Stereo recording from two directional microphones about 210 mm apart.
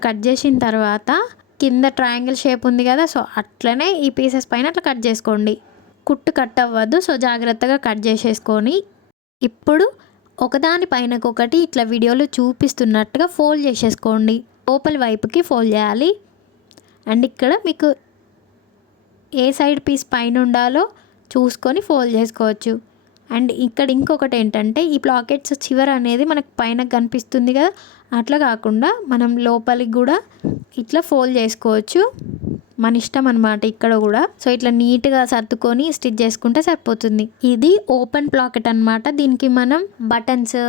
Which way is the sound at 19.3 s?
45° left (ahead or behind).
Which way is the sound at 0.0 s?
45° left (ahead or behind).